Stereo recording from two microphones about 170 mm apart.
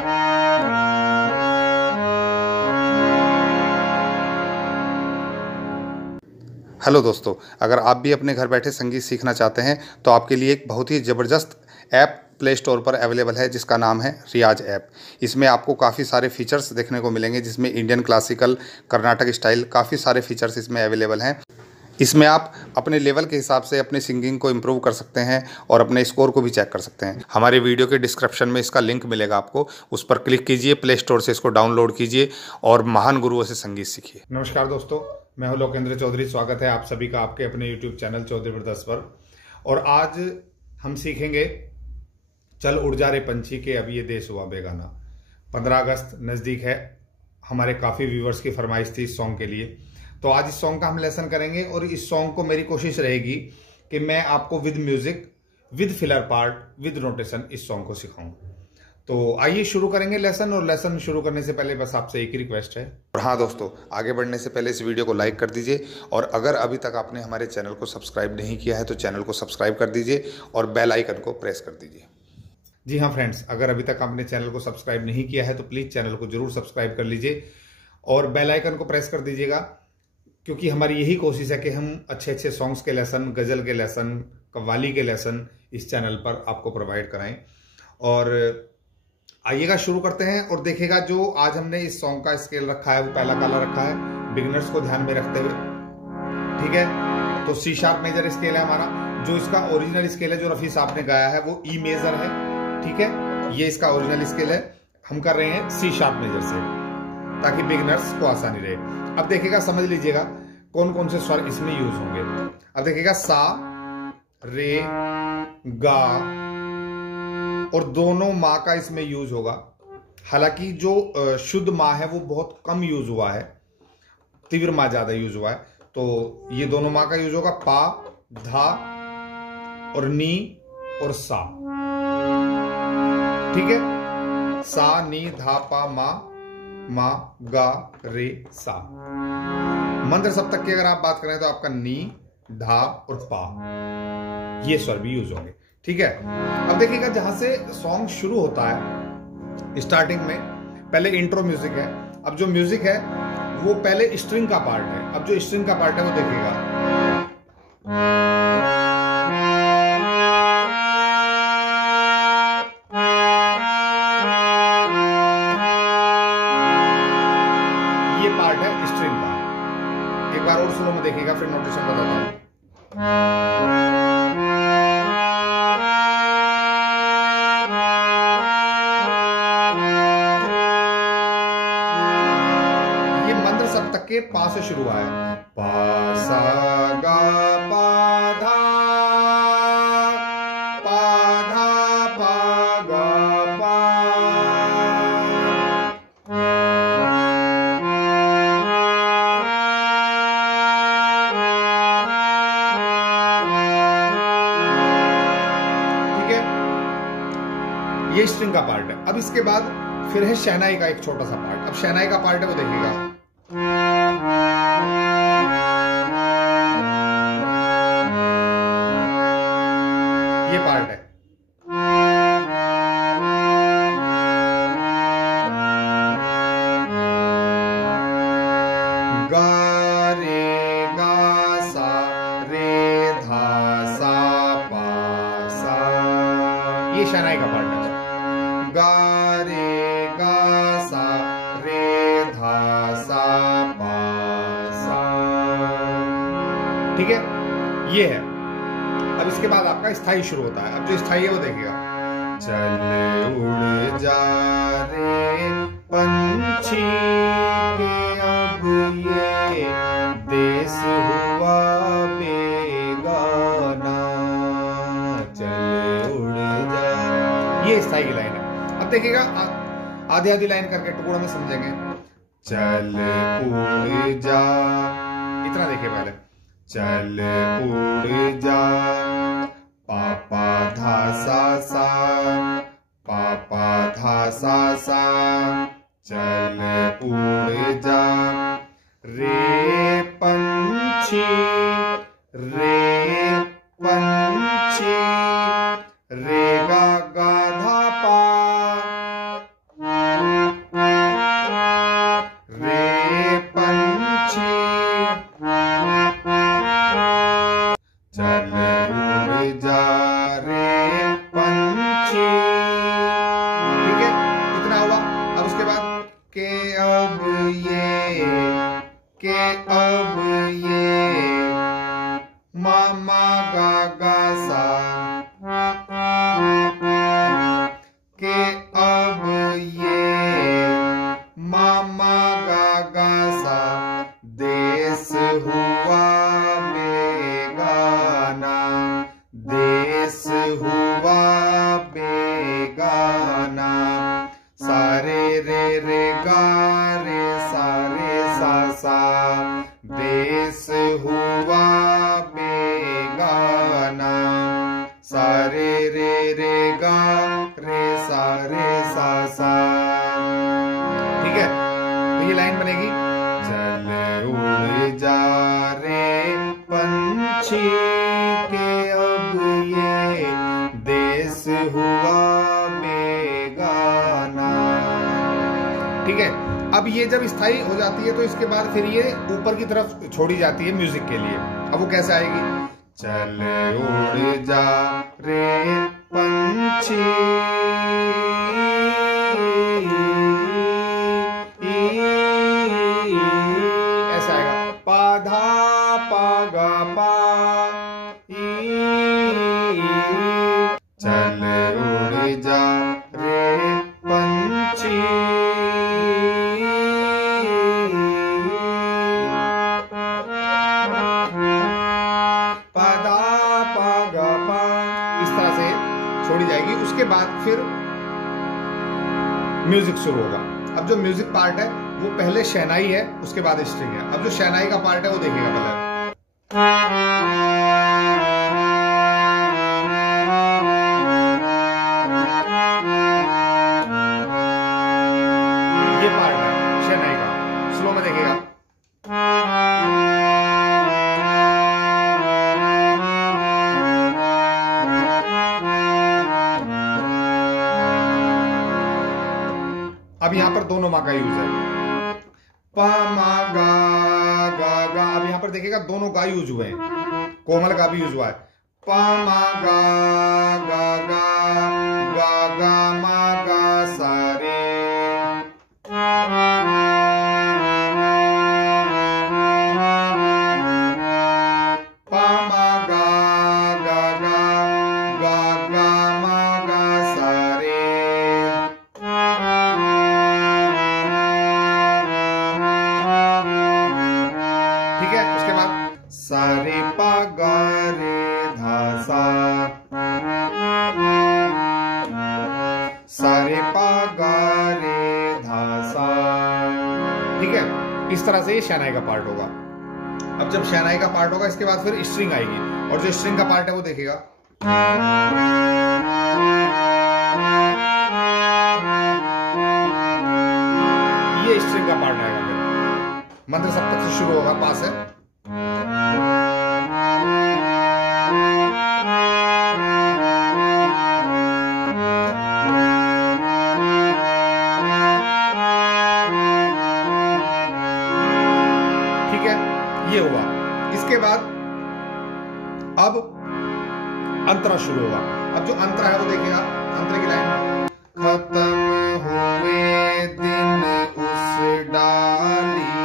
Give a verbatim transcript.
Hello दोस्तों, अगर आप भी अपने घर बैठे संगीत सीखना चाहते हैं तो आपके लिए एक बहुत ही ज़बरदस्त ऐप प्ले स्टोर पर अवेलेबल है जिसका नाम है रियाज ऐप। इसमें आपको काफ़ी सारे फीचर्स देखने को मिलेंगे, जिसमें इंडियन क्लासिकल, कर्नाटक स्टाइल, काफ़ी सारे फीचर्स इसमें अवेलेबल हैं। इसमें आप अपने लेवल के हिसाब से अपने सिंगिंग को इम्प्रूव कर सकते हैं और अपने स्कोर को भी चेक कर सकते हैं। हमारे वीडियो के डिस्क्रिप्शन में इसका लिंक मिलेगा आपको, उस पर क्लिक कीजिए, प्ले स्टोर से इसको डाउनलोड कीजिए और महान गुरुओं से संगीत सीखिए। नमस्कार दोस्तों, मैं हूं लोकेंद्र चौधरी। स्वागत है आप सभी का आपके अपने यूट्यूब चैनल चौधरी ब्रदर्स पर। और आज हम सीखेंगे चल उड़ जा रे पंछी के अब ये देश हुआ बेगाना। पंद्रह अगस्त नज़दीक है, हमारे काफ़ी व्यूवर्स की फरमाइश थी इस सॉन्ग के लिए, तो आज इस सॉन्ग का हम लेसन करेंगे। और इस सॉन्ग को मेरी कोशिश रहेगी कि मैं आपको with music, with filler part, with notation इस सॉन्ग को सिखाऊं। तो आइए शुरू करेंगे लेसन। और लेसन शुरू करने से पहले बस आपसे एक ही रिक्वेस्ट है, और हाँ दोस्तों, आगे बढ़ने से पहले इस वीडियो को लाइक कर दीजिए, और अगर अभी तक आपने हमारे चैनल को सब्सक्राइब नहीं किया है तो चैनल को सब्सक्राइब कर दीजिए और बेल आइकन को प्रेस कर दीजिए। जी हाँ फ्रेंड्स, अगर अभी तक आपने चैनल को सब्सक्राइब नहीं किया है तो प्लीज़ चैनल को जरूर सब्सक्राइब कर लीजिए और बेल आइकन को प्रेस कर दीजिएगा, क्योंकि हमारी यही कोशिश है कि हम अच्छे अच्छे सॉन्ग्स के लेसन, गज़ल के लेसन, कव्वाली के लेसन इस चैनल पर आपको प्रोवाइड कराएं। और आइएगा शुरू करते हैं और देखिएगा जो आज हमने इस सॉन्ग का स्केल रखा है वो पहला काला रखा है, बिगिनर्स को ध्यान में रखते हुए, ठीक है। तो सी शार्प मेजर स्केल है हमारा। जो इसका ओरिजिनल स्केल है जो रफी साहब ने गाया है वो ई मेजर है, ठीक है। ये इसका ओरिजिनल स्केल है, हम कर रहे हैं सी शार्प मेजर से ताकि बिगिनर्स को आसानी रहे। अब देखिएगा, समझ लीजिएगा कौन कौन से स्वर इसमें यूज होंगे। अब देखिएगा सा, रे, गा और दोनों माँ का इसमें यूज होगा। हालांकि जो शुद्ध माँ है वो बहुत कम यूज हुआ है, तीव्र माँ ज्यादा यूज हुआ है, तो ये दोनों माँ का यूज होगा। पा, धा और नी और सा, ठीक है। सा, नी, धा, पा, मा, मा, गा, रे, सा। मंत्र सप्तक की अगर आप बात करें तो आपका नी, धा और पा, ये स्वर भी यूज होंगे, ठीक है। अब देखिएगा जहां से सॉन्ग शुरू होता है, स्टार्टिंग में पहले इंट्रो म्यूजिक है। अब जो म्यूजिक है वो पहले स्ट्रिंग का पार्ट है। अब जो स्ट्रिंग का पार्ट है वो देखिएगा, ये पार्ट है स्ट्रिंग का। एक बार और स्लो में देखिएगा, फिर नोटेशन बताता हूं। तक के पा से शुरू हुआ है। पा सा गा पा धा, पा धा पा गा पा। ठीक है, ये स्ट्रिंग का पार्ट है। अब इसके बाद फिर है शहनाई का एक छोटा सा पार्ट। अब शहनाई का पार्ट है वो देखिएगा, ये पार्ट है। गा रे गा सा रे धा सा पा सा, ये शहनाई का पार्ट है। गा रे गा सा रे धा सा पा सा, ठीक है, ये है। अब इसके बाद आपका स्थाई शुरू होता है। अब जो स्थाई है वो देखिएगा, चल उड़ जा रे पंछी के अब ये देश हुआ बेगाना, चल उड़ जा, ये स्थाई की लाइन है। अब देखिएगा आधी आधी लाइन करके टुकड़ों में समझेंगे। चल उड़ जा, इतना देखिए पहले, चल उड़ जा, पापा धा सा सा, पापा धा सा सा, चल उड़ जा, रे पंछी, रे पंछी, रे गा गा धा पा, रे पंछी, चल उड़ जा रे पंछी। ठीक है, इतना हुआ। अब उसके बाद के अब ये, के अब ये, मामा गा गा सा, के अब ये, मामा गा गा सा, देश हुआ बेगाना, देश हुआ बेगाना, सारे रे रे गा रे सारे सा सा, देश हुआ बेगाना, सारे रे रे गा रे सारे सा सा। ठीक है, तो ये लाइन बनेगी, चल उड़ जा रे पंछी, के अब ये देश हुआ बेगाना। ठीक है, अब ये जब स्थायी हो जाती है तो इसके बाद फिर ये ऊपर की तरफ छोड़ी जाती है म्यूजिक के लिए। अब वो कैसे आएगी, चल उड़ जा रे पंछी, ऐसा आएगा, पाधा पागा पा, चल उड़ जा रे पंछी। छोड़ी जाएगी, उसके बाद फिर म्यूजिक शुरू होगा। अब जो म्यूजिक पार्ट है वो पहले शहनाई है, उसके बाद स्ट्रिंग है। अब जो शहनाई का पार्ट है वो देखिएगा पहले, ये पार्ट है शहनाई का, स्लो में देखिएगा, अब यहां पर दोनों माँ का यूज है, पा मा गा गा गा। अब यहां पर देखिएगा दोनों गा यूज हुए हैं, कोमल का भी यूज हुआ है, पा मा गा गा गा गा गा मा गा सा रे, पा मा गा गा गा गा गा मा गा सा रे। सारे पा गा रे धा सा, सारे पा गा रे धा सा। ठीक है, इस तरह से ये शहनाई का पार्ट होगा। अब जब शहनाई का पार्ट होगा इसके बाद फिर स्ट्रिंग आएगी, और जो स्ट्रिंग का पार्ट है वो देखिएगा, ये स्ट्रिंग का पार्ट आएगा। फिर मंत्र सप्तक से शुरू होगा, पास है, ये हुआ। इसके बाद अब अंतरा शुरू होगा। अब जो अंतरा है वो देखिएगा, अंतरे की लाइन, खत्म हुए दिन उस डाली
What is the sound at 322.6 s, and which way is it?
Music, 50° left (ahead or behind).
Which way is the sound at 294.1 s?
15° left (ahead or behind).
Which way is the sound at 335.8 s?
65° left (ahead or behind).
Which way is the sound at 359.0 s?
50° left (ahead or behind).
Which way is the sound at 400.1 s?
10° left (ahead or behind).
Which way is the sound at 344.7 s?
60° left (ahead or behind).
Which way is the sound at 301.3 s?
5° left (ahead or behind).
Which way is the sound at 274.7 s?
20° left (ahead or behind).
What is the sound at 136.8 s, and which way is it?
Speech, 50° left (ahead or behind).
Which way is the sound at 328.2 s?
50° left (ahead or behind).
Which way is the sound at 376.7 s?
60° left (ahead or behind).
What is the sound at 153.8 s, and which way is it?
Speech, 60° left (ahead or behind).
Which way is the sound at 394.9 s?
45° left (ahead or behind).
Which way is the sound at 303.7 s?
15° left (ahead or behind).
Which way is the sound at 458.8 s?
55° left (ahead or behind).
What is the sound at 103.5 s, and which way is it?
Speech, 55° left (ahead or behind).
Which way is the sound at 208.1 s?
50° left (ahead or behind).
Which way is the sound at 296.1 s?
50° left (ahead or behind).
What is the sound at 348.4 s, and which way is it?
Music, 45° left (ahead or behind).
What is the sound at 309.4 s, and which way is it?
Music, 55° left (ahead or behind).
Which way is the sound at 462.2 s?
55° left (ahead or behind).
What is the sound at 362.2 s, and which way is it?
Music, 55° left (ahead or behind).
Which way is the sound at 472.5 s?
60° left (ahead or behind).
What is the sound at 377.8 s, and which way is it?
Music, 60° left (ahead or behind).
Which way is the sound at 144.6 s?
45° left (ahead or behind).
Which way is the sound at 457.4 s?
55° left (ahead or behind).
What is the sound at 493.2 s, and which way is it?
Music, 50° left (ahead or behind).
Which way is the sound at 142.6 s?
55° left (ahead or behind).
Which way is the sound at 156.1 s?
20° left (ahead or behind).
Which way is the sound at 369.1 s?
15° left (ahead or behind).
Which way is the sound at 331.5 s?
55° left (ahead or behind).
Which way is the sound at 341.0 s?
55° left (ahead or behind).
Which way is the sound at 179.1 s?
10° left (ahead or behind).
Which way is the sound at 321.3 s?
20° left (ahead or behind).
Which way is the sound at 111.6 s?
10° left (ahead or behind).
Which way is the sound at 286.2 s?
25° left (ahead or behind).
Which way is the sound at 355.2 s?
60° left (ahead or behind).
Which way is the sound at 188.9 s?
45° left (ahead or behind).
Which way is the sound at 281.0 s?
60° left (ahead or behind).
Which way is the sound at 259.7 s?
20° left (ahead or behind).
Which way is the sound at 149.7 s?
75° left (ahead or behind).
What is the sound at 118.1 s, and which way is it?
Speech, 50° left (ahead or behind).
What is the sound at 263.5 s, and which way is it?
Music, 40° left (ahead or behind).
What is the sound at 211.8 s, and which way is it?
Speech, 60° left (ahead or behind).